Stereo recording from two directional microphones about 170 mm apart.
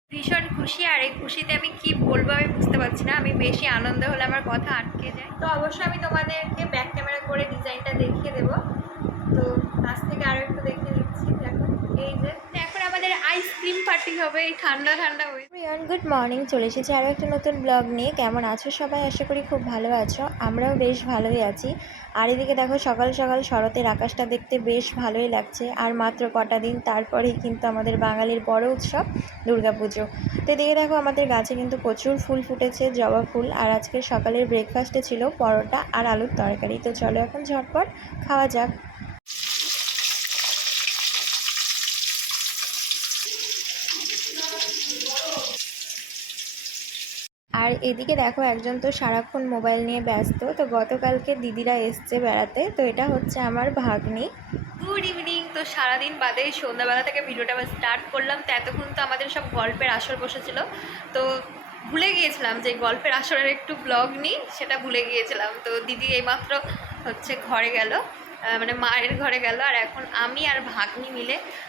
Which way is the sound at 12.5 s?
5° right (ahead or behind).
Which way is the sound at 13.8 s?
5° right (ahead or behind).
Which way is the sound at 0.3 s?
5° left (ahead or behind).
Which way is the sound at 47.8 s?
20° right (ahead or behind).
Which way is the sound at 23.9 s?
20° right (ahead or behind).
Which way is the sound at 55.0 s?
Centre (ahead or behind).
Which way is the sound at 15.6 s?
15° right (ahead or behind).